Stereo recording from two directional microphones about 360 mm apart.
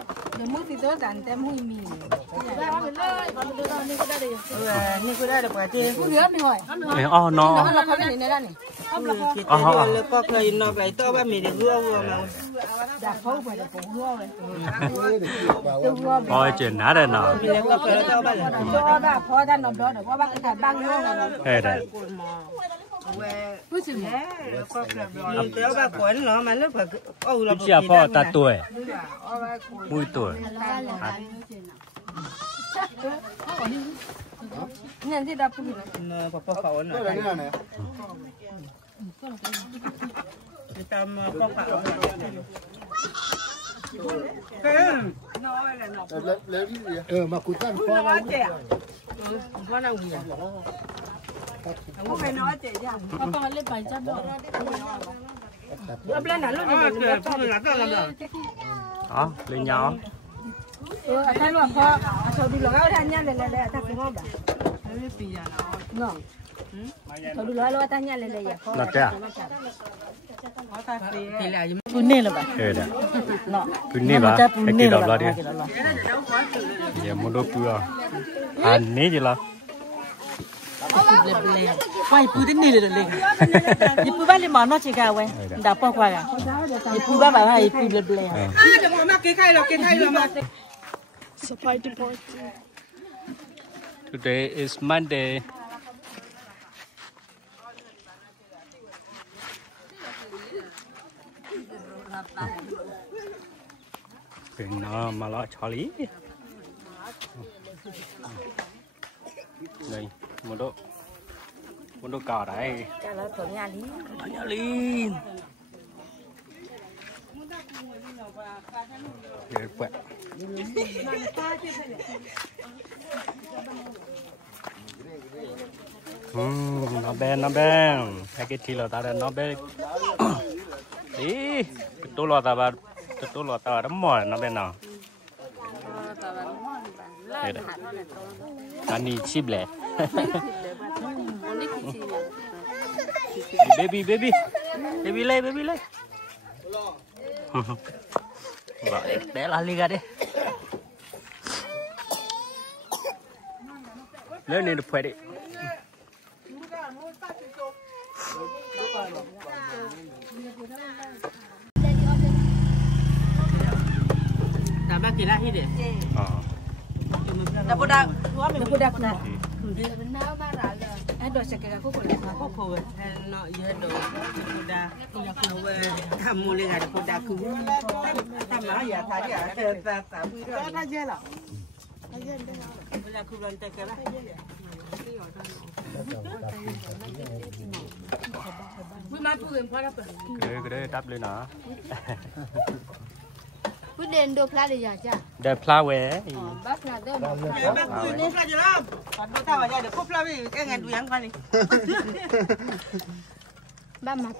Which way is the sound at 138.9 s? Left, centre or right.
Centre.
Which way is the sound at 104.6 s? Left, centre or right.
Centre.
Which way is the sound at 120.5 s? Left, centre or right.
Centre.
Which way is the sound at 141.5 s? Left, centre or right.
Centre.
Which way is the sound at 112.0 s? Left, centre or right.
Centre.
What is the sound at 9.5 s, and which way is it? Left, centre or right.
A man's voice, centre.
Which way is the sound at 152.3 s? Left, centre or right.
Left.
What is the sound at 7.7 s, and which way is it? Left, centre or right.
Speech, right.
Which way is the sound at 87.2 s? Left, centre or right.
Centre.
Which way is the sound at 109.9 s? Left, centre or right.
Centre.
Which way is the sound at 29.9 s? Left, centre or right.
Centre.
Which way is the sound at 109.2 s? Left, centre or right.
Right.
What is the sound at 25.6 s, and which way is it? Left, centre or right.
Speech, left.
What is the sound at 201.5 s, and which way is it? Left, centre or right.
A woman's voice, right.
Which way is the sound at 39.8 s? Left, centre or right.
Left.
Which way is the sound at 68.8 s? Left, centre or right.
Centre.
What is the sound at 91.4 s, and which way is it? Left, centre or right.
Speech, centre.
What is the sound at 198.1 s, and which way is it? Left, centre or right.
Speech, left.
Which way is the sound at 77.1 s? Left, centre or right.
Centre.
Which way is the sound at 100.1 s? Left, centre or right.
Centre.